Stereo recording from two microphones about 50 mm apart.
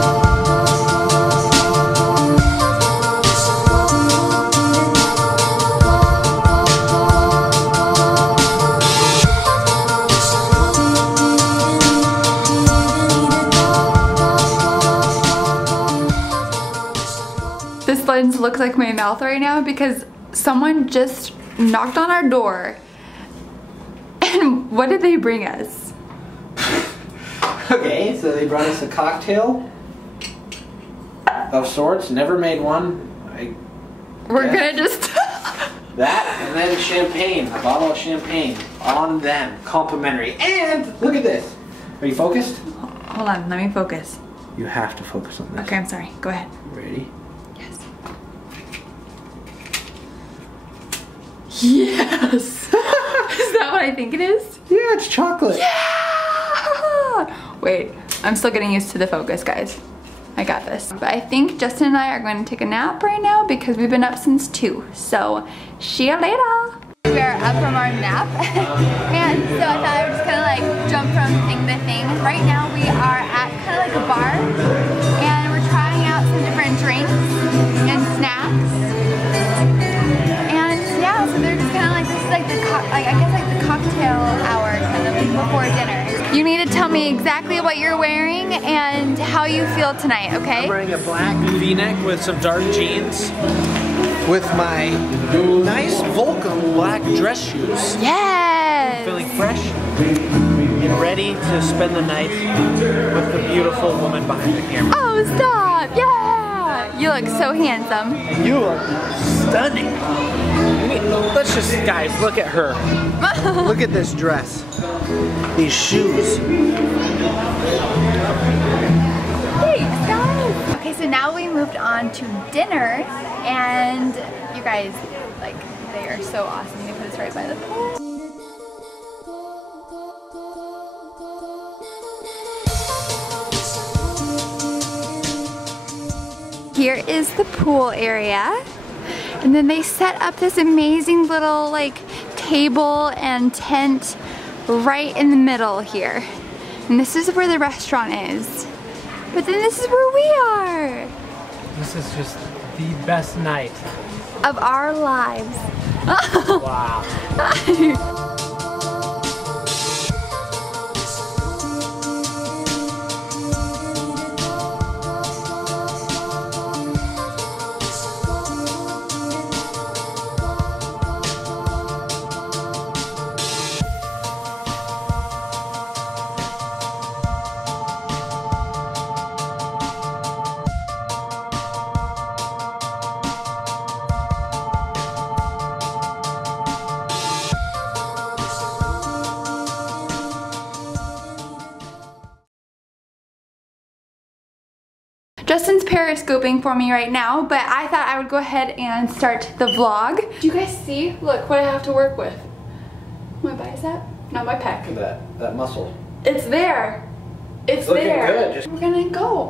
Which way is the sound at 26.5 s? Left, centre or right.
Centre.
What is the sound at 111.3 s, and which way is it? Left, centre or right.
A woman's voice, centre.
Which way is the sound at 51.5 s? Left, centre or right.
Centre.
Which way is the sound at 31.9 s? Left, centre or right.
Centre.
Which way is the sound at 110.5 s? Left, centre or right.
Centre.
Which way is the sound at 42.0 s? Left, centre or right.
Centre.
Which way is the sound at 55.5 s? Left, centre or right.
Centre.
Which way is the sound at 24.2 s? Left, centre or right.
Centre.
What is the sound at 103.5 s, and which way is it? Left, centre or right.
A man's voice, right.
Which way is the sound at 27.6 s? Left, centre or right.
Centre.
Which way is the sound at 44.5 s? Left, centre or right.
Right.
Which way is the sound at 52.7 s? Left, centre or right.
Centre.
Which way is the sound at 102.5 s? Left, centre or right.
Right.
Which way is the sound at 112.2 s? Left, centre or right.
Right.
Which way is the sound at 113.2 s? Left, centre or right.
Centre.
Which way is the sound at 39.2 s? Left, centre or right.
Centre.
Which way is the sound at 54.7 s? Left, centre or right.
Right.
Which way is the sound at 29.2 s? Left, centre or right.
Centre.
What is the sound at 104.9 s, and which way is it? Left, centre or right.
A woman's voice, centre.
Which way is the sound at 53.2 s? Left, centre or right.
Centre.